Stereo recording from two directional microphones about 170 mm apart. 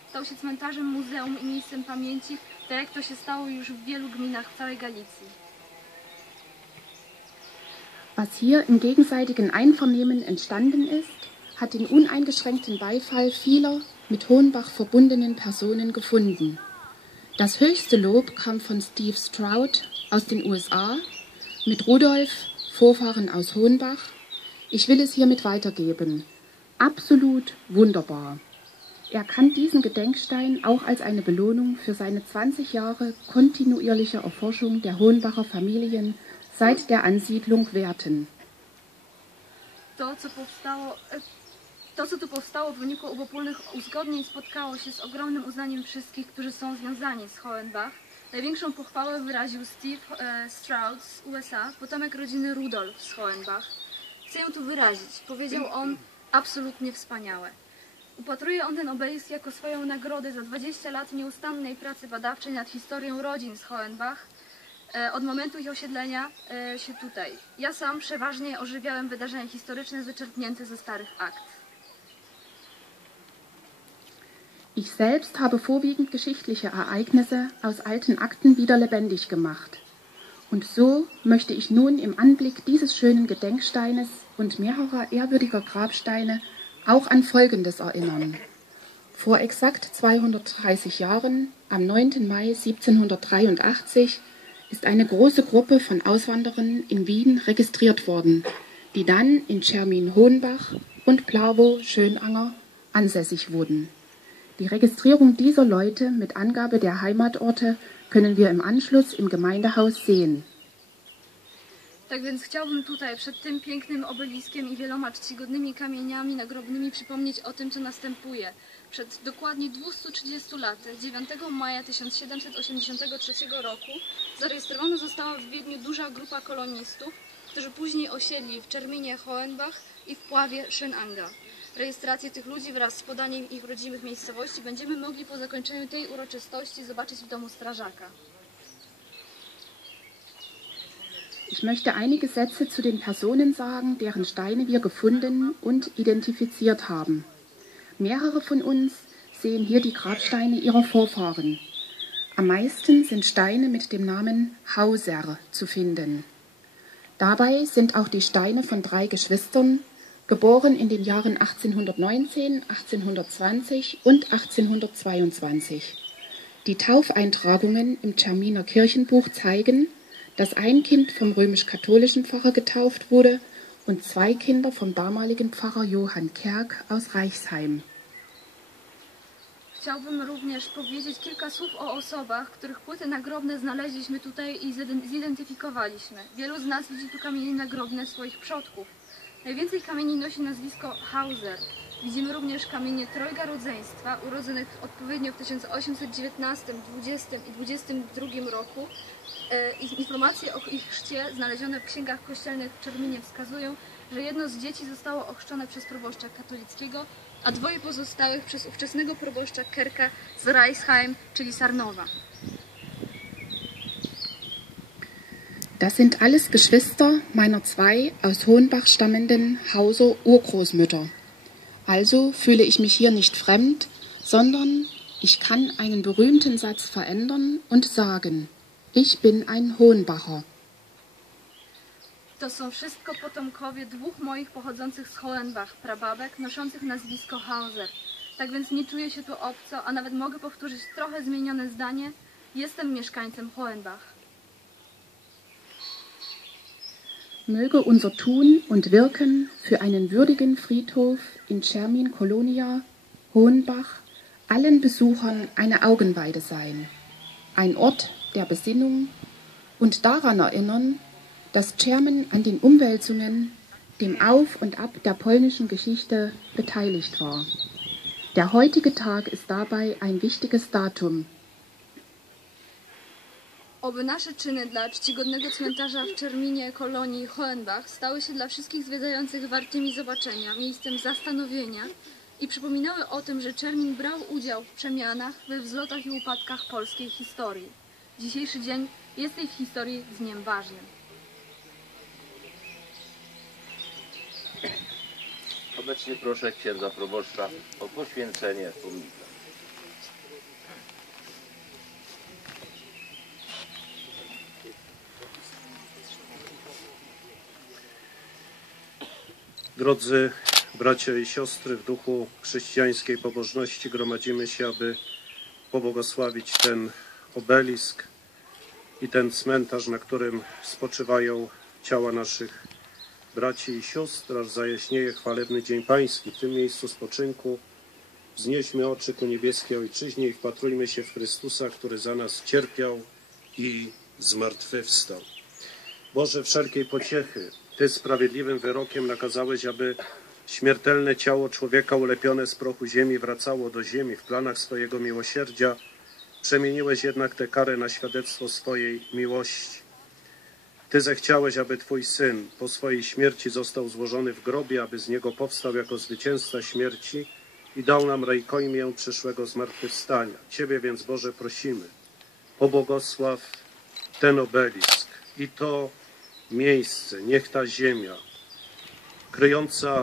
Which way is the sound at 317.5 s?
10° left (ahead or behind).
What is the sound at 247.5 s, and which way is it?
Speech, 10° right (ahead or behind).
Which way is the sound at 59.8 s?
30° right (ahead or behind).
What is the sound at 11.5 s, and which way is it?
Speech, 20° left (ahead or behind).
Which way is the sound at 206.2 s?
30° left (ahead or behind).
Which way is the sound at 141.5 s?
10° right (ahead or behind).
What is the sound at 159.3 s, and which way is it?
Speech, 40° right (ahead or behind).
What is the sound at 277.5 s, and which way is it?
Speech, 25° left (ahead or behind).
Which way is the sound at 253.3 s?
35° right (ahead or behind).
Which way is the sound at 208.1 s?
55° left (ahead or behind).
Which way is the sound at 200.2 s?
25° right (ahead or behind).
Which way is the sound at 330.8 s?
55° right (ahead or behind).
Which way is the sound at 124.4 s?
35° left (ahead or behind).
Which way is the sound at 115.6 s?
25° left (ahead or behind).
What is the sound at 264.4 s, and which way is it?
Speech, 35° right (ahead or behind).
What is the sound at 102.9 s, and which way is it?
A woman's voice, 25° right (ahead or behind).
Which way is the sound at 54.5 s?
35° right (ahead or behind).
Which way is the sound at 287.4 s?
Centre (ahead or behind).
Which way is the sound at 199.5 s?
35° right (ahead or behind).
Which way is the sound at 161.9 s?
45° right (ahead or behind).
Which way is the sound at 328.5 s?
25° right (ahead or behind).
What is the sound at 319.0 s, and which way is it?
Speech, 5° left (ahead or behind).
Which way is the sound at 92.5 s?
50° right (ahead or behind).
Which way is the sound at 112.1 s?
5° left (ahead or behind).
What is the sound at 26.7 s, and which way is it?
Speech, 10° right (ahead or behind).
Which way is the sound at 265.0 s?
20° right (ahead or behind).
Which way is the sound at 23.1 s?
30° left (ahead or behind).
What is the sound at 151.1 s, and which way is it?
Speech, 25° right (ahead or behind).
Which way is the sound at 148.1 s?
5° right (ahead or behind).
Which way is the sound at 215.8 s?
55° left (ahead or behind).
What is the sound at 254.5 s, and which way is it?
Speech, 15° right (ahead or behind).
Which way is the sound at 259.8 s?
25° right (ahead or behind).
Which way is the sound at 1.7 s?
5° right (ahead or behind).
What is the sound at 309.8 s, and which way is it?
Speech, 10° left (ahead or behind).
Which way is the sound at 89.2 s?
40° right (ahead or behind).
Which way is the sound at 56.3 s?
25° right (ahead or behind).